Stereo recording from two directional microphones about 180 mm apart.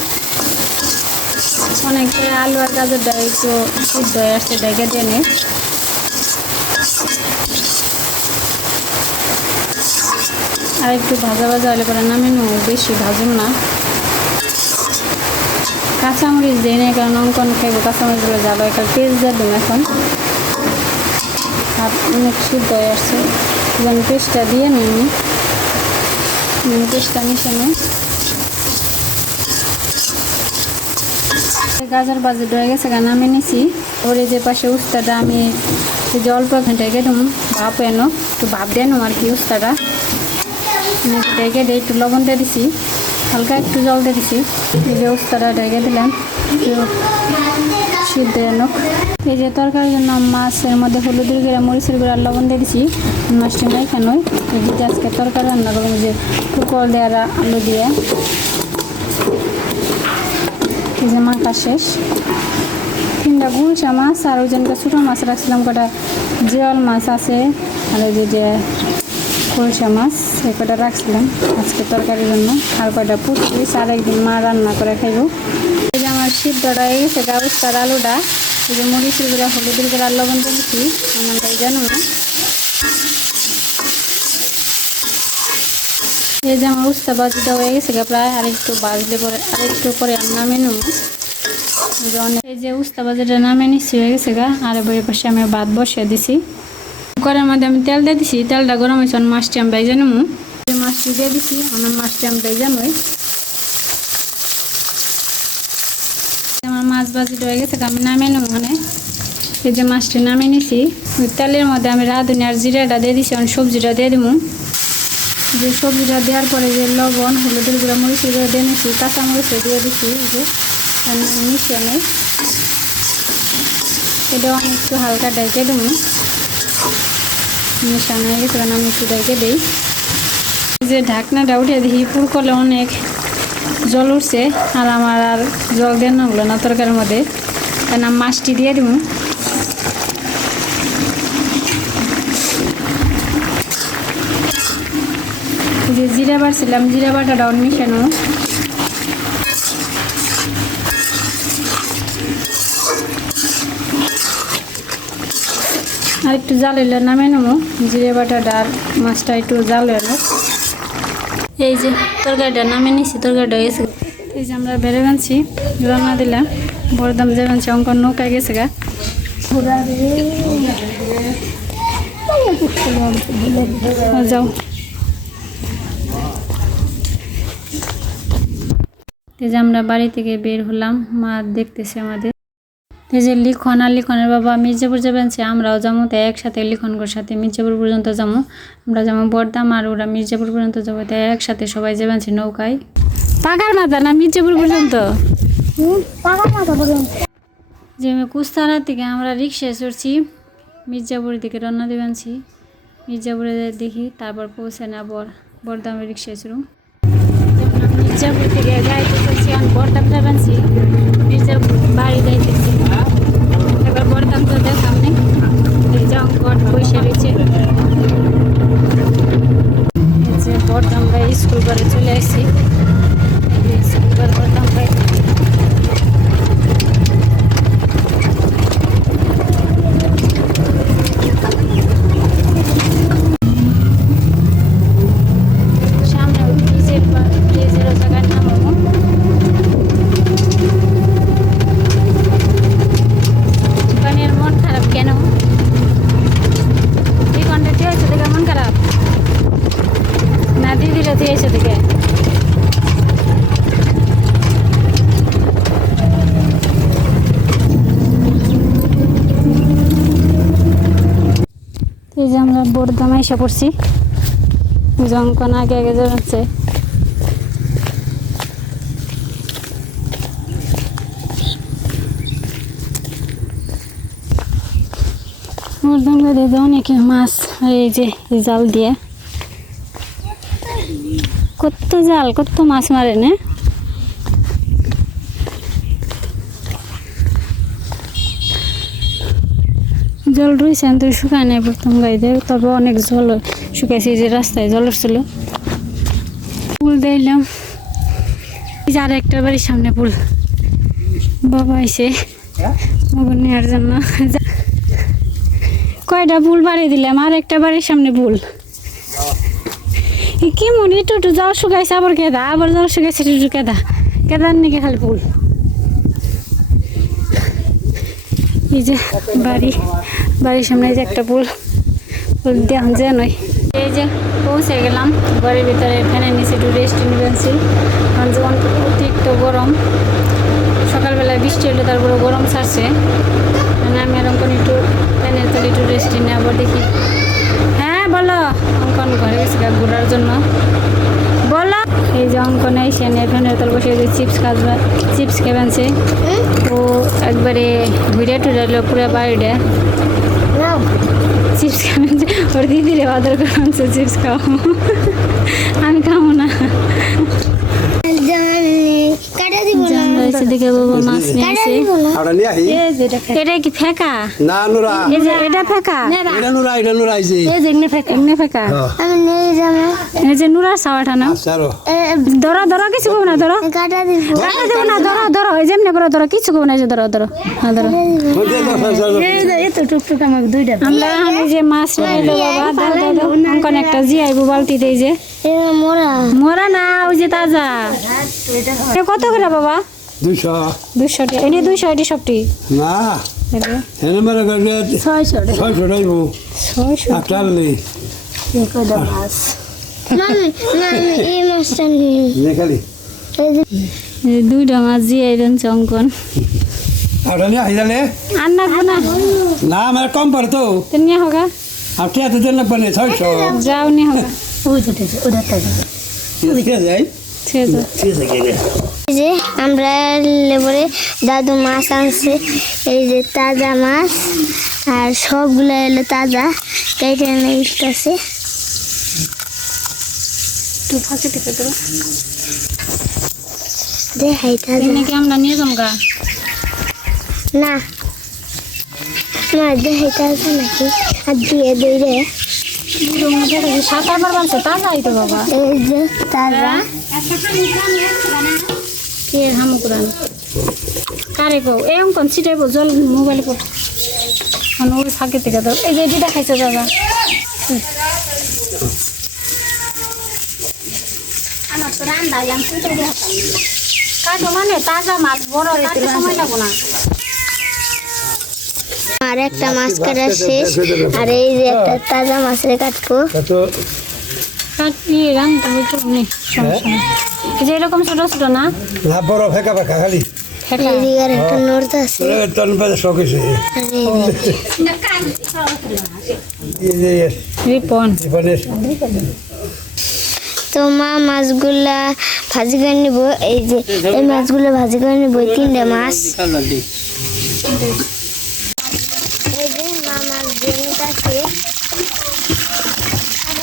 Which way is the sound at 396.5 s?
5° right (ahead or behind).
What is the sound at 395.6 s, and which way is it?
Speech, 25° left (ahead or behind).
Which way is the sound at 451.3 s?
70° right (ahead or behind).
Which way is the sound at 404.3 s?
Centre (ahead or behind).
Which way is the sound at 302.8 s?
15° right (ahead or behind).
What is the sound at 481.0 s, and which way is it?
Speech, centre (ahead or behind).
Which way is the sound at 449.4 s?
80° right.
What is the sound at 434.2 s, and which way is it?
Speech, 5° right (ahead or behind).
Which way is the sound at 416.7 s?
60° right (ahead or behind).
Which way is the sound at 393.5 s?
Centre (ahead or behind).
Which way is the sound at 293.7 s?
10° right (ahead or behind).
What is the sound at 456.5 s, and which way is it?
Speech, centre (ahead or behind).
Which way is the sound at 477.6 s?
5° right (ahead or behind).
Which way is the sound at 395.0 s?
20° right (ahead or behind).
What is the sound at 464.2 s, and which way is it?
Speech, 5° right (ahead or behind).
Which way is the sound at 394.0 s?
25° left (ahead or behind).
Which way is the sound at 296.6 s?
Centre (ahead or behind).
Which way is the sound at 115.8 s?
5° right (ahead or behind).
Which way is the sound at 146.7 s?
10° left (ahead or behind).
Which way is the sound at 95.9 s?
10° left (ahead or behind).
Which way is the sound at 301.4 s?
Centre (ahead or behind).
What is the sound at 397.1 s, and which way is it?
Speech, 25° left (ahead or behind).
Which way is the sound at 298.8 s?
5° right (ahead or behind).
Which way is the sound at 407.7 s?
Centre (ahead or behind).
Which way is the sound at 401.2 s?
40° left (ahead or behind).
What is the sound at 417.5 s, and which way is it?
Speech, centre (ahead or behind).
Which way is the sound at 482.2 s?
40° right (ahead or behind).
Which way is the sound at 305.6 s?
20° right (ahead or behind).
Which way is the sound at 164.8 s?
Centre (ahead or behind).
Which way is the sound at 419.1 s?
Centre (ahead or behind).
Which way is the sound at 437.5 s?
10° right (ahead or behind).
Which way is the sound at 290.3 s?
10° right (ahead or behind).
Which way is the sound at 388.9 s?
Centre (ahead or behind).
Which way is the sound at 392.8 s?
20° left (ahead or behind).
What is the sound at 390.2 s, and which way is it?
Speech, 25° left (ahead or behind).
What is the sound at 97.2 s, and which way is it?
Speech, centre (ahead or behind).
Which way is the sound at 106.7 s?
5° left (ahead or behind).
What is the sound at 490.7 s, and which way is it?
Speech, 5° right (ahead or behind).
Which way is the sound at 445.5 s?
20° left (ahead or behind).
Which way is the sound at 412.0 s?
35° right (ahead or behind).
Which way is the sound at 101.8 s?
Centre (ahead or behind).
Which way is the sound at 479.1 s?
40° right (ahead or behind).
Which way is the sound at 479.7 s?
40° right (ahead or behind).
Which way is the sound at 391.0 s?
Centre (ahead or behind).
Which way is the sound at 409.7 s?
35° right (ahead or behind).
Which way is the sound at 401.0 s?
25° left (ahead or behind).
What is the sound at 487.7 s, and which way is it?
Speech, 5° right (ahead or behind).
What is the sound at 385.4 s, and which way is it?
Speech, 30° right (ahead or behind).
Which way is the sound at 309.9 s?
30° right (ahead or behind).